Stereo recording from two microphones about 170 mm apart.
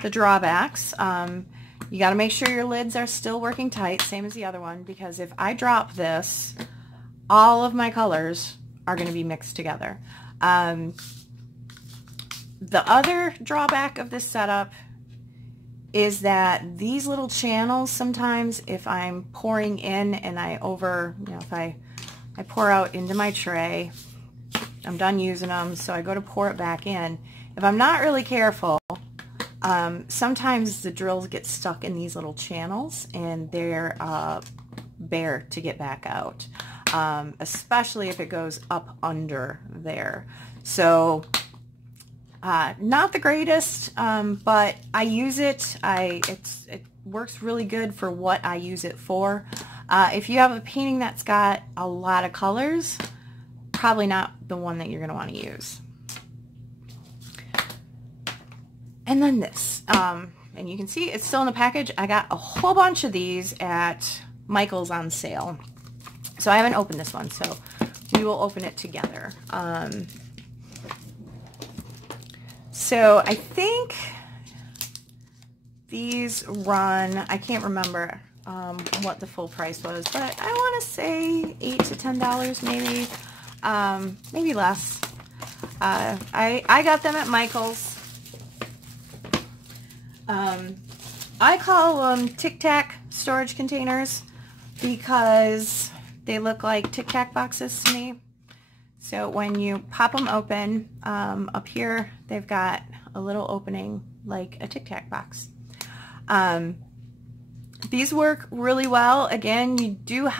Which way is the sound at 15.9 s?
15° right (ahead or behind).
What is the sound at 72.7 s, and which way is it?
Speech, 5° right (ahead or behind).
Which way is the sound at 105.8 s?
10° right (ahead or behind).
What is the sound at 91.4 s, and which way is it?
A woman's voice, 20° right (ahead or behind).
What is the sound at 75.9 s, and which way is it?
Speech, 15° right (ahead or behind).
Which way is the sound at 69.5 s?
5° left (ahead or behind).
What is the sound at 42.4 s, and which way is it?
Speech, 10° right (ahead or behind).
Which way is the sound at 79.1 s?
5° right (ahead or behind).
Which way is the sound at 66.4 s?
5° right (ahead or behind).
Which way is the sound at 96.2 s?
5° right (ahead or behind).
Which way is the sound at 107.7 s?
10° right (ahead or behind).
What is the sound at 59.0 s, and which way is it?
A woman's voice, 5° right (ahead or behind).